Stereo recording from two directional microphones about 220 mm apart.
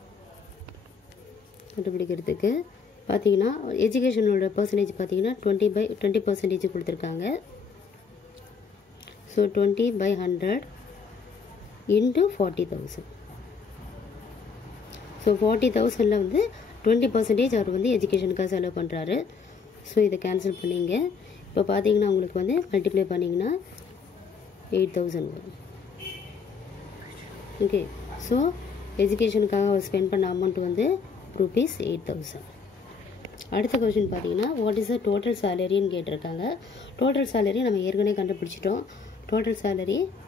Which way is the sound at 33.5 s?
50° left (ahead or behind).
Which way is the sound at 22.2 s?
30° left (ahead or behind).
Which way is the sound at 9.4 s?
45° left (ahead or behind).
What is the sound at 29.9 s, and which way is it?
Speech, 45° left (ahead or behind).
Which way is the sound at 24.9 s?
35° left (ahead or behind).